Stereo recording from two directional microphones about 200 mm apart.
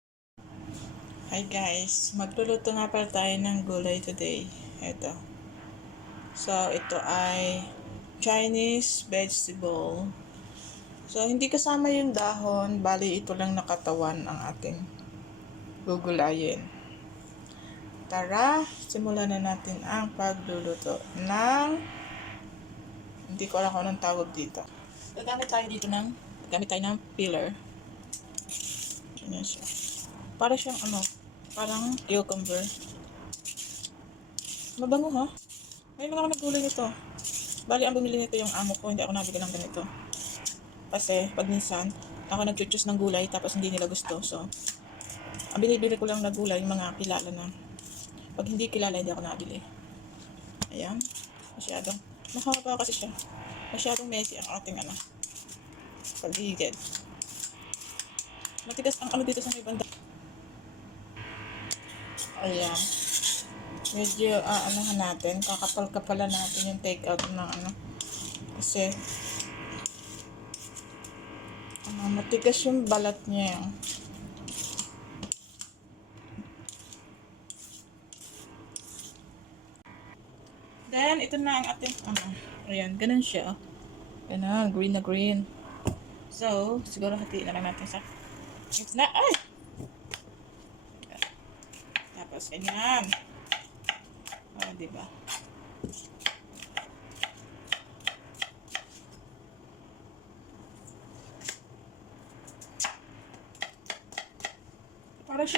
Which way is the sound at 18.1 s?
20° left (ahead or behind).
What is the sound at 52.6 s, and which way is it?
Speech, 30° left (ahead or behind).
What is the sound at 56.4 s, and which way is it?
Speech, 30° left (ahead or behind).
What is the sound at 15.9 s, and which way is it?
Speech, 20° left (ahead or behind).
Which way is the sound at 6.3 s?
30° left (ahead or behind).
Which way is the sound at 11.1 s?
35° left (ahead or behind).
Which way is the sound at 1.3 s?
30° left (ahead or behind).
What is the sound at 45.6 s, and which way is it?
Speech, 25° left (ahead or behind).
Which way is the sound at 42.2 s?
25° left (ahead or behind).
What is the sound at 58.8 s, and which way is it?
Speech, 30° left (ahead or behind).